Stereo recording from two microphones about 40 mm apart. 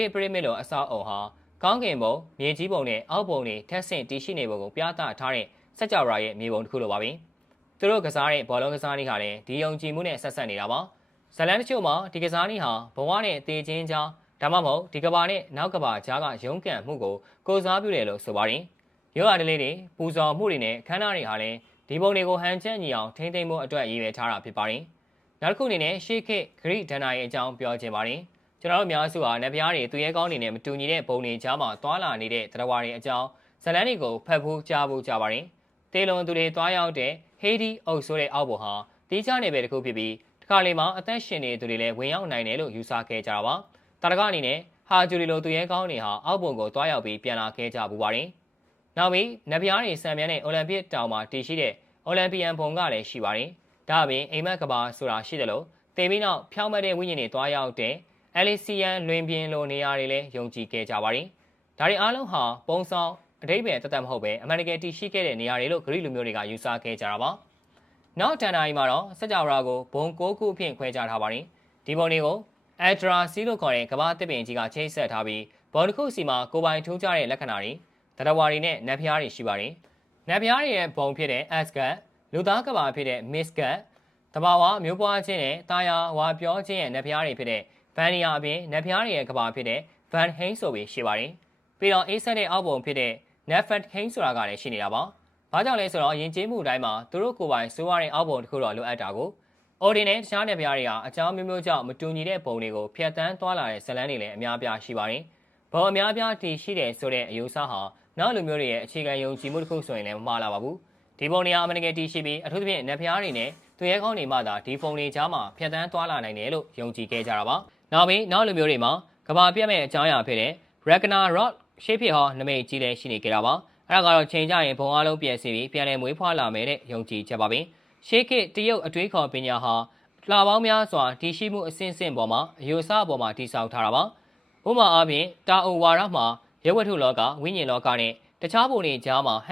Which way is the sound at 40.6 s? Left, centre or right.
Left.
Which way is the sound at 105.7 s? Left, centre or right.
Left.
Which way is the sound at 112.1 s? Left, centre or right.
Centre.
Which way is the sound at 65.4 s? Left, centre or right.
Centre.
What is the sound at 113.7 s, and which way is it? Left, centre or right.
Speech, left.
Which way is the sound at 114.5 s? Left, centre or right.
Left.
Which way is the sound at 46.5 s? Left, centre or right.
Left.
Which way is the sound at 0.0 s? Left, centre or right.
Centre.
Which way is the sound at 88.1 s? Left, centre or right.
Left.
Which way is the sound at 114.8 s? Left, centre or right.
Centre.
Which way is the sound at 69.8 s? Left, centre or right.
Left.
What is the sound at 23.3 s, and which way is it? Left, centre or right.
Speech, left.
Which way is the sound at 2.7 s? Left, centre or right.
Left.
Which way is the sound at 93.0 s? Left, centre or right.
Left.